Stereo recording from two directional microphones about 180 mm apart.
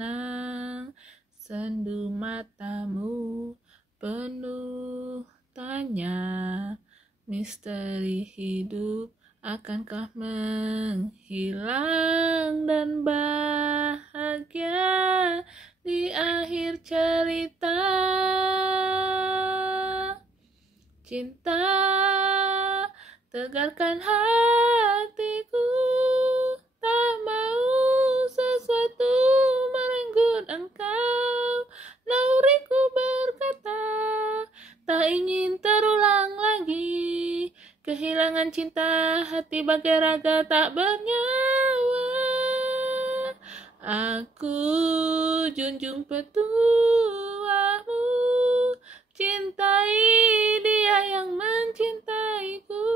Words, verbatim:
sendu matamu penuh tanya, misteri hidup akankah menghilang dan bahagia di akhir cerita. Cinta tegarkan hatiku, tak mau sesuatu merenggut engkau. Naluriku berkata, tak ingin terulang lagi kehilangan cinta, hati bagai raga tak bernyawa. Aku junjung petuahmu, cintai dia yang mencintaiku.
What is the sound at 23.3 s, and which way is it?
Humming, 5° right (ahead or behind).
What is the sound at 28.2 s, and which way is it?
Child singing, 5° right (ahead or behind).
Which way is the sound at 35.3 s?
5° right (ahead or behind).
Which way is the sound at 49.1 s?
5° right (ahead or behind).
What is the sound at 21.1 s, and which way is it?
Female singing, 5° right (ahead or behind).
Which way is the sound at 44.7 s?
5° right (ahead or behind).